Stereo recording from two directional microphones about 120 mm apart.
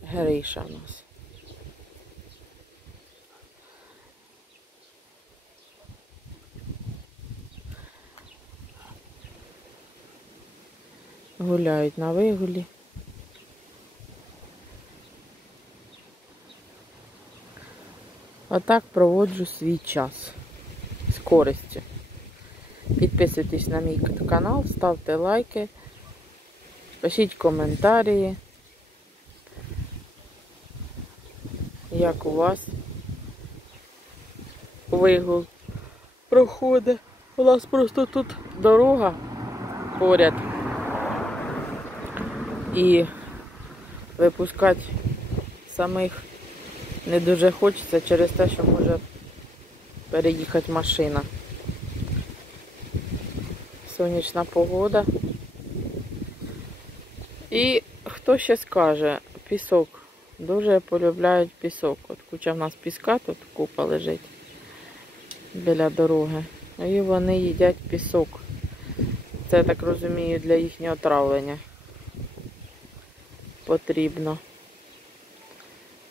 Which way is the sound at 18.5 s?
10° right (ahead or behind).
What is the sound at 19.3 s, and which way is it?
Speech, 15° right (ahead or behind).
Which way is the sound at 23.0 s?
10° right (ahead or behind).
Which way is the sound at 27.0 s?
10° right (ahead or behind).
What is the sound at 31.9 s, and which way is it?
Speech, 10° right (ahead or behind).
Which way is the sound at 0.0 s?
10° right (ahead or behind).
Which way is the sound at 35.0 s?
10° right (ahead or behind).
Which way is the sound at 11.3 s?
10° right (ahead or behind).